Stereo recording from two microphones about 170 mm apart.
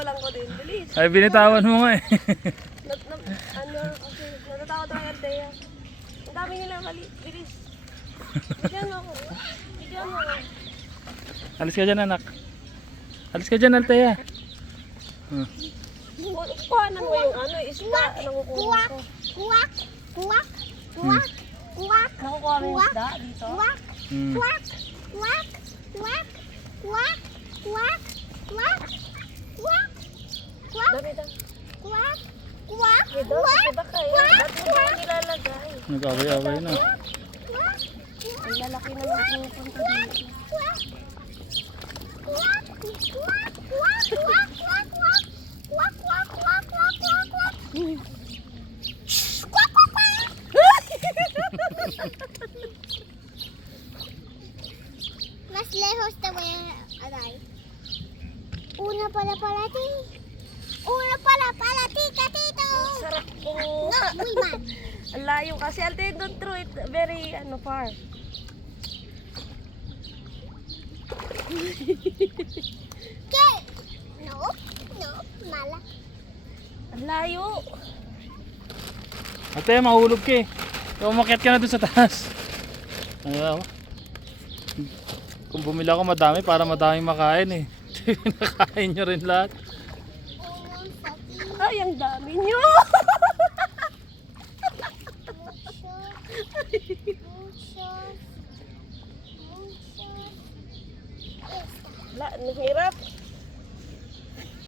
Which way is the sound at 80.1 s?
5° left (ahead or behind).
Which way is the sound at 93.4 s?
5° left (ahead or behind).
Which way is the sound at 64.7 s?
Centre (ahead or behind).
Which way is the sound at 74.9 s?
40° right (ahead or behind).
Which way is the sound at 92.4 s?
10° left (ahead or behind).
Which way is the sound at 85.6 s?
5° right (ahead or behind).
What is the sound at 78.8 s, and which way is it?
Rain on surface, 15° right (ahead or behind).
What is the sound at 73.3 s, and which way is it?
Children playing, 50° right (ahead or behind).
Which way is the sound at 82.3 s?
10° right (ahead or behind).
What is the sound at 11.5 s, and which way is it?
Speech, 5° left (ahead or behind).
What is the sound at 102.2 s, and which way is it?
Speech, 5° right (ahead or behind).